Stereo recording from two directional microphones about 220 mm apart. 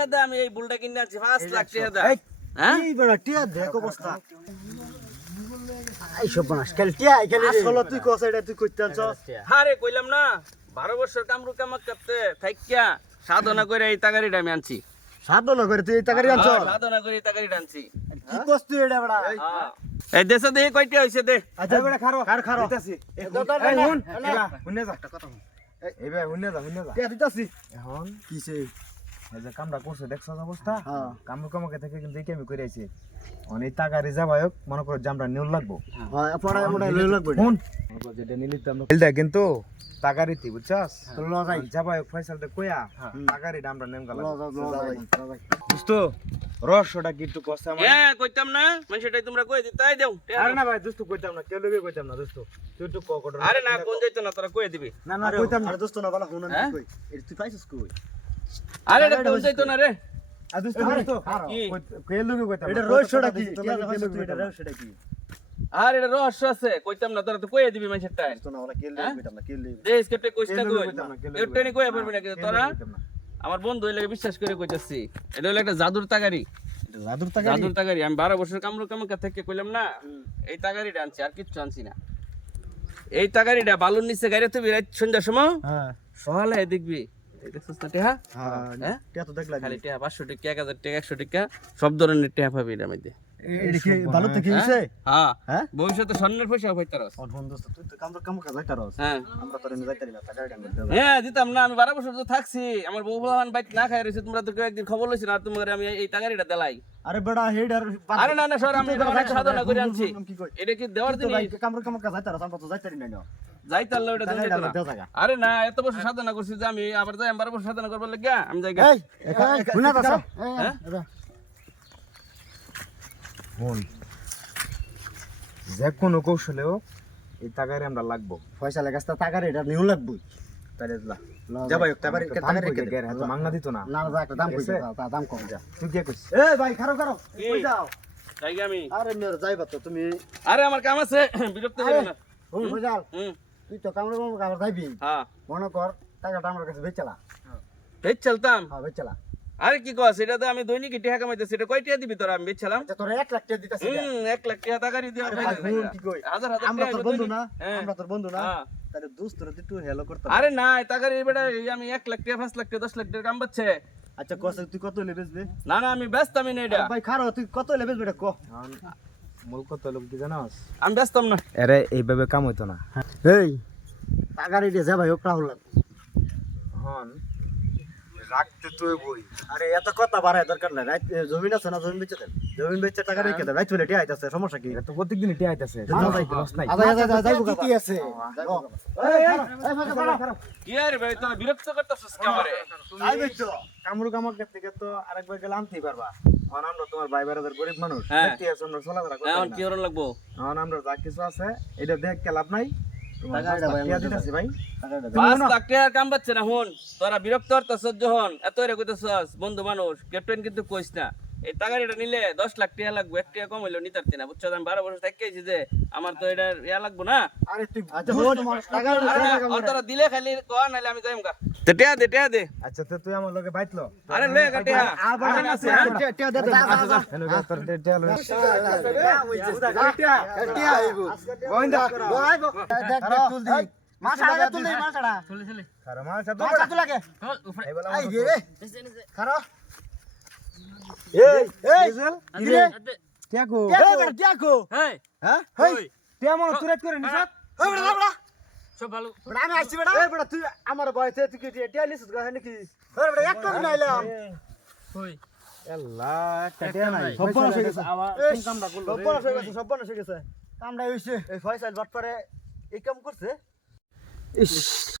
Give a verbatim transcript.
আমি এই বুলটা কিনে আনছি পাঁচ লাখ টাকা। হ্যাঁ এই বড় টিয়া দেখো অবস্থা এই সব বাস খেল টিয়া খেলি আসলে তুই কস এটা তুই কইতে আনছ। আরে কইলাম না বারো বছর কামরু কামাক করতে থাইক্কা সাধনা করে এই টাকারিটা আমি আনছি। সাধনা করে তুই এই টাকারি আনছ? সাধনা করে এই টাকারিটা আনছি। কি কস তুই এটা বড়া? এই দেশে দেখি কয়টা হইছে দে। আচ্ছা বড়া খারো খার খারো দিতাছি। এই হুন এলা হুনে যা একটা কথা এই ভাই হুনে যা হুনে যা কে দিতাছি এখন কিছে এই যে কামড়া করছে দেখছ অবস্থা। হ্যাঁ কামরু কামাকে থেকে কিন্তু এই কামি করে আইছে অনেক টাকা রিজার্ভ আয়োগ মনে করো জামরা নিউ লাগবো। হ্যাঁ পড়ায় পড়ায় নিউ লাগবে হুন যেটা নিলিত আমরা এলদা কিন্তু টাকারিতি বুঝছস তো লগাই যাবায়ক ফয়সালতে কইয়া টাকারিটা আমরা নেম গেল দোস্ত রহস্যটা কি একটু কষ্ট আমার। হ্যাঁ কইতাম না মানে সেটাই তোমরা কই দিতাই দাও। আরে না ভাই দোস্ত কইতাম না কেউ লগে কইতাম না দোস্ত তুই একটু ক কট। আরে না কোন যাইতো না তোরা কই দিবি। না না কইতাম না দোস্ত না বালা হুন না কই এর তুই পাইছস কই। আরে এটা কোন যাইতো না রে আ দোস্ত দোস্ত কি কেউ লগে কইতাম এটা রহস্যটা কি তোমরা কইছো তুই এটা রহস্যটা কি। আর এটা রহস্য আছে কইতাম না তোরা তো কইয়া দিবি মানুষের টাইম তো না ওরা কেল লগে কইতাম না কেল লগে দেশ কেটে কইছটা কই এটানি কইয়া পারবি না কিন্তু তোরা আমার বন্ধু হইলে বিশ্বাস করে কইতাছি এটা হলো একটা জাদুর টাকারি। এটা জাদুর টাকারি? জাদুর টাকারি। আমি বারো বছর কামরু কামাকা থেকে কইলাম না এই টাকারিটা আনছি আর কিচ্ছু আনছি না। এই টাকারিটা বালুর নিচে গাইরে তুই রাত সন্ধ্যার সময় হ্যাঁ সকালে দেখবি দেখছস না টেহা। হ্যাঁ টেহা তো দেখলা খালি টেহা পাঁচশো টাকা এক হাজার টাকা একশো টাকা সব ধরনের টেহা পাবি এর মধ্যে। এই কি বালু থেকে হইছে? হ্যাঁ হ্যাঁ ভবিষ্যতে স্বর্ণের পয়সা হইতারস। অন দোস্ত তুই তো কামরু কামাকা যাইতারস। হ্যাঁ আমরা তোরে নিয়ে যাইতারি না টাকাটা দেব। হ্যাঁ দিতাম না আমি বারো বছর তো থাকছি আমার বউ বলান বাইক না খাই রইছে তোমরা তো একদিন খবর লইছ না তোমারে আমি এই টাকারিটা দেলাই। আরে বড়া হেডার আরে না না স্যার আমি অনেক সাধনা করে আনছি এটা কি দেওয়ার দিন কামরু কামাকা যাইতারস আমরা তো যাইতারি না যাইতাল ওটা দেন না। আরে না এত বছর সাধনা করছি যে আমি আবার যাই বারো বছর সাধনা করবার লাগা আমি যাই এই শুনা দাও। হ্যাঁ কোন যে কোনো কৌশলেও এই টাকারে আমরা লাগবো পয়সা লাগাস্তা টাকারে এটা নিউ লাগবো তাইলে যা ভাই টাকারে টাকারে কে গের হাত মাংনা দিত না না না একটা দাম কইছে তা দাম কম যা তুই কি কইছিস? এ ভাই খারাপ করো কই যাও যাই আমি। আরে মেরে যাইবা তো তুমি। আরে আমার কাম আছে বিরক্ত হইও না। হুন বুঝাল তুই তো কামড় কামড় কামড় যাইবি। হ্যাঁ মনে কর টাকাটা আমার কাছে বেচলা। হ্যাঁ বেচ চলতাম। হ্যাঁ বেচলা। আরে কি কস এটা তো আমি দৈনিক টাকা কামাইতেছি এটা কয় টাকা দিবি তোরা আমি বেচলাম? আচ্ছা তোরা এক লাখ টাকা দিতাছিস। হুম এক লাখ টাকা টাকারি দিও কি কই হাজার হাজার আমরা তোর বন্ধু না আমরা তোর বন্ধু না তাহলে দোস্ত তোরা তুই হেলো করতে। আরে না টাকারি বেটা আমি এক লাখ টাকা পাঁচ লাখ টাকা দশ লাখ টাকা কাম বাচ্ছে। আচ্ছা কস তুই কত হলে বেচবি? না না আমি ব্যস্ত আমি না এটা ভাই খারো তুই কত হলে বেচবি এটা ক মূল কত লোক কি জানাস আমি ব্যস্তম না। আরে এইভাবে কাম হইতো না। এই টাকারি দে যা ভাই ওকরা হল হন রাখতে তুই বই। আরে এত কথা বাড়ায় দরকার নাই রাত জমিন আছে না জমিন বেচে দেন জমিন বেচে টাকা রেখে দেন রাত চলে টি আইতাছে সমস্যা কি তো প্রত্যেকদিন টি আইতাছে লস নাই। আচ্ছা আচ্ছা যাইবো কি আছে এই এই কি আরে ভাই তো বিরক্ত করতেছস ক্যামেরে আইবে তো কামরু কামাক থেকে তো আরেকবার গেলে আনতেই পারবা। এখন আমরা তোমার ভাই বারাদার গরিব মানুষ দেখতে আছে আমরা চলাফেরা করতে এখন কি করন লাগবো এখন আমরা যা কিছু আছে এটা দেখতে লাভ নাই টাকাটা ভাই আমি দিতাছি ভাই পাঁচ লাখ টাকা কাম বাচ্ছে না। হুন তোরা বিরক্ত হরতাছস যখন এত রে কইতাছস বন্ধু মানুষ ক্যাপ্টেন কিন্তু কইস না এই টাকাটা নিলে দশ লাখ টাকা লাগবে এক টাকা কম হইলো নিতারতি না বুঝছস আমি বারো বছর থাককেইছি যে আমার তো এটা ইয়া লাগবো না। আরে তুই আচ্ছা টাকা তোরা দিলে খালি কো নালে আমি যাইমগা তে টাকা দে টাকা দে। আচ্ছা তো তুই আমার লগে বাইতলো আরে লয়ে গা টাকা আবার আছে টাকা দে দে আচ্ছা হেলো গা তোর টাকা লয়ে টাকা টাকা আইবো গোইন্দা আইবো দেখ দেখ তুল দি মাছাড়া তুল দি মাছাড়া চলে চলে খারা মাছ তো মাছ তুলাকে চল উপরে আই গে রে খারা এই এই দিলে টাকা কো এই বড় টাকা কো হ্যাঁ হ্যাঁ হই তুই আমার তুরাত করে নিছাত ওই বড় বড় সব ভালো বড় আমি আইছি বড় এই বড় তুই আমার বয়সে তুই কি টাকা লিসুস গা নাকি ওই বড় একটা দিন আইলাম হই আল্লাহ টাকা নাই সব বড় হয়ে গেছে আবার কামটা করলো সব বড় হয়ে গেছে সব বড় হয়ে গেছে কামটা হইছে এই ফয়সাল বাট পরে এই কাম করছে ইস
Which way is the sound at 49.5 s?
25° right (ahead or behind).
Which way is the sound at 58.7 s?
5° left (ahead or behind).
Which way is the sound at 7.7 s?
5° left (ahead or behind).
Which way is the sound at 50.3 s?
10° right (ahead or behind).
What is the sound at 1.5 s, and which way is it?
Speech, 5° left (ahead or behind).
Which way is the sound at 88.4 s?
5° right (ahead or behind).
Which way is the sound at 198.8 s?
10° left (ahead or behind).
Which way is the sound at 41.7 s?
10° left (ahead or behind).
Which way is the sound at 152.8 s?
10° right (ahead or behind).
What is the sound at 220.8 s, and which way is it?
Speech, 5° left (ahead or behind).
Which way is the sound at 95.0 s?
25° left (ahead or behind).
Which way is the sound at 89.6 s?
10° left (ahead or behind).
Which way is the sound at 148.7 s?
10° right (ahead or behind).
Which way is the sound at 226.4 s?
15° right (ahead or behind).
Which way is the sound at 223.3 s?
Centre (ahead or behind).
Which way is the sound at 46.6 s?
5° right (ahead or behind).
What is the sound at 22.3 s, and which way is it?
Speech, centre (ahead or behind).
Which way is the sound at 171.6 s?
Centre (ahead or behind).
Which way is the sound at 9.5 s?
10° left (ahead or behind).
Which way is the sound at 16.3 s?
25° left (ahead or behind).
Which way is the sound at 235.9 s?
5° right (ahead or behind).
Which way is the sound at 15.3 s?
10° right (ahead or behind).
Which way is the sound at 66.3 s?
10° left (ahead or behind).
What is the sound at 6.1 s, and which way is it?
Speech, 5° right (ahead or behind).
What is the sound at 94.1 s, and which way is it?
Speech, 25° right (ahead or behind).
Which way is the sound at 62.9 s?
Centre (ahead or behind).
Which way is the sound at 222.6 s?
25° left (ahead or behind).